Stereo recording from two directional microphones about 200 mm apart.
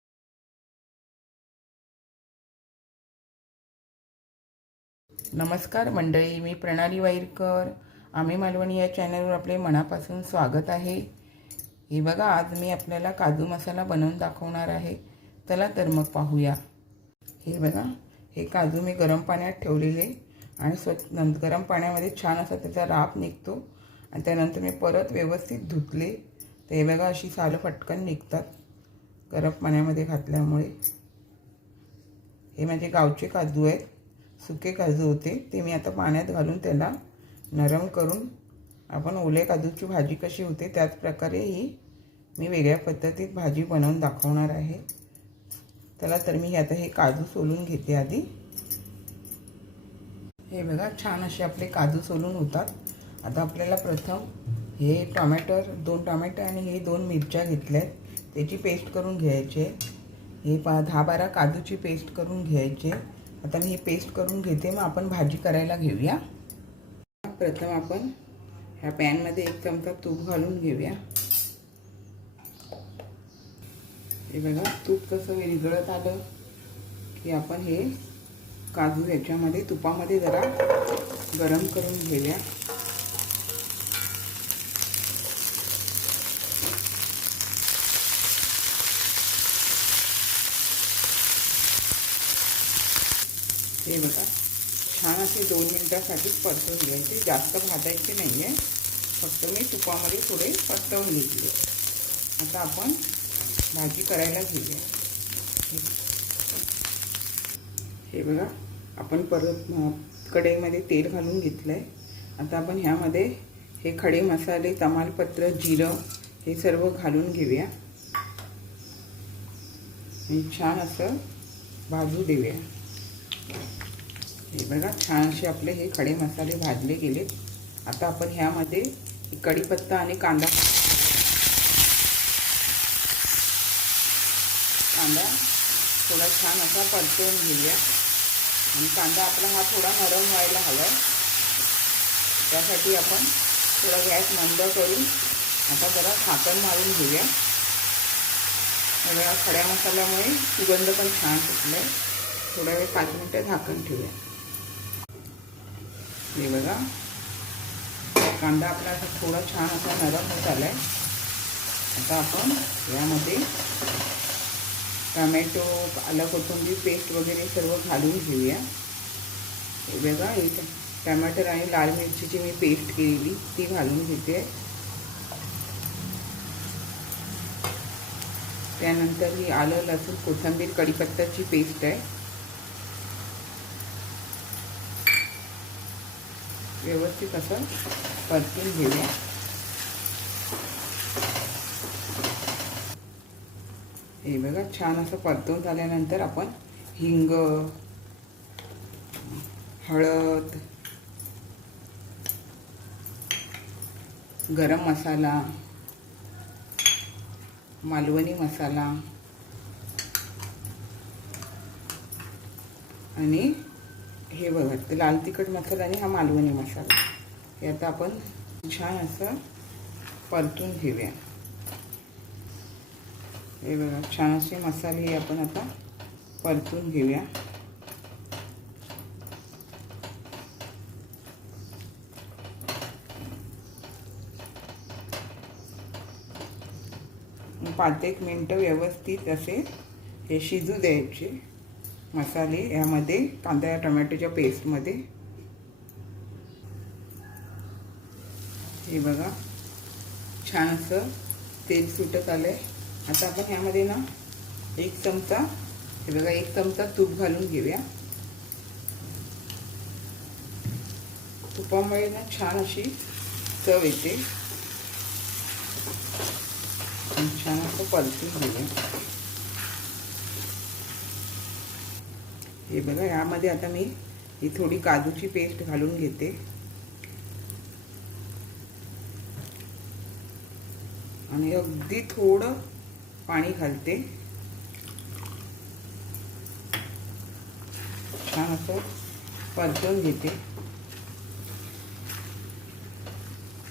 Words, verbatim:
नमस्कार मंडळी, मी प्रणाली वाईरकर. आम्ही मालवणी या चॅनलवर आपले मनापासून स्वागत आहे. हे बघा, आज मी आपल्याला काजू मसाला बनवून दाखवणार आहे. चला तर मग पाहूया. हे बघा, हे काजू मी गरम पाण्यात ठेवलेले आणि स्वच्छ गरम पाण्यामध्ये छान असा त्याचा राप निघतो आणि त्यानंतर मी परत व्यवस्थित धुतले. तर हे बघा, अशी सालं फटकन निघतात गरम पाण्यामध्ये घातल्यामुळे. हे माझे गावचे काजू आहेत, सुके काजू होते, ते मी आता पाण्यात घालून त्याला नरम करून आपण ओले काजूची भाजी कशी होते त्याच प्रकारे ही मी वेगळ्या पद्धतीत भाजी बनवून दाखवणार आहे. चला तर मी आता हे काजू सोलून घेते आधी. हे बघा, छान असे आपले काजू सोलून होतात. आता आपल्याला प्रथम हे टोमॅटो दोन टोमॅटो आणि हे दोन मिरच्या घेतल्या आहेत, त्याची पेस्ट करून घ्यायची आहे. हे पा दहा बारा काजूची पेस्ट करून घ्यायची आहे. आता मी ही पेस्ट करून घेते, मग आपण भाजी करायला घेऊया. प्रथम आपण ह्या पॅनमध्ये एक चमचा तूप घालून घेऊया. हे बघा, तूप कसं विरघळत आलं की आपण हे काजू ह्याच्यामध्ये तुपामध्ये जरा गरम करून घेऊया. हे बघा, छान असे दोन मिनटासाठी परतवून घ्यायचे. जास्त भाजायचे नाही आहे, फक्त मी तुपामध्ये थोडे परतवून घेतले. आता आपण भाजी करायला घेऊया. हे बघा, आपण परत कढईमध्ये तेल घालून घेतलं आहे. आता आपण ह्यामध्ये हे खडे मसाले, तमालपत्र, जिरं हे सर्व घालून घेऊया आणि छान असं भाजू देऊया. हे बघा, छान असे आपले हे खडे मसाले भाजले गेले. आता आपण ह्यामध्ये कढीपत्ता आणि कांदा कांदा थोडा छान असा परतवून घेऊया. आणि कांदा आपला हा थोडा नरम व्हायला हवा आहे, त्यासाठी आपण थोडा गॅस मंद करून आता जरा झाकण मारून घेऊया. बघा, खड्या मसाल्यामुळे सुगंध पण छान सुटला आहे. थोडा वेळ पाच मिनटं झाकण ठेवूया. हे बघा, कांदा आपला असा थोडा छान असा नरम होत आला आहे. आता आपण यामध्ये टमॅटो, आलं कोथिंबीर पेस्ट वगैरे सर्व घालून घेऊया. हे बघा, हे टमॅटो आणि लाल मिरचीची मी पेस्ट केलेली ती घालून घेते. त्यानंतर ही आलं, लसूण, कोथिंबीर, कढीपत्त्याची पेस्ट आहे. व्यवस्थित असं परतून घेऊया. हे बघा, छान असं परतून झाल्यानंतर आपण हिंग, हळद, गरम मसाला, मालवणी मसाला आणि हे बघा ते लाल तिखट मसाला आणि हा मालवणी मसाला हे आता आपण छान असं परतून घेऊया. हे बघा, छान असे मसाले आपण आता परतून घेऊया. पाच एक मिनटं व्यवस्थित असे हे शिजू द्यायचे मसाले यामध्ये, कांदा टोमॅटोच्या पेस्टमध्ये. हे बघा, छान असं तेल सुटत आलं आहे. आता आपण ह्यामध्ये ना एक चमचा हे बघा एक चमचा तूप घालून घेऊया. तुपामुळे ना छान अशी चव येते. छान असं परतून घेऊया. हे बघा, यामध्ये आता मी ही थोडी काजूची पेस्ट घालून घेते. आणि अगदी थोडं पाणी घालते. छान असं परतून घेते.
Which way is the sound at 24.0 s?
40° left (ahead or behind).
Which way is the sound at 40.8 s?
40° left (ahead or behind).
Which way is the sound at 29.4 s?
35° left (ahead or behind).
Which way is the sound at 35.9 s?
40° left (ahead or behind).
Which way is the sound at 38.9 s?
35° left (ahead or behind).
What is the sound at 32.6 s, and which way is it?
Speech, 40° left (ahead or behind).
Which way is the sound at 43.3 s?
40° left (ahead or behind).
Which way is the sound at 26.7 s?
40° left (ahead or behind).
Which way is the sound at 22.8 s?
40° left (ahead or behind).